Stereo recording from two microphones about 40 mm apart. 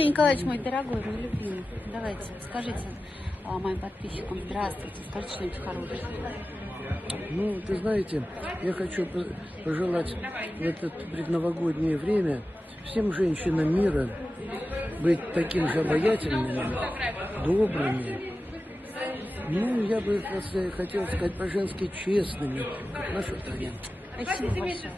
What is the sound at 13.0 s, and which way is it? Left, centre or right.
Speech, right.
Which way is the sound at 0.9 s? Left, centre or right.
Right.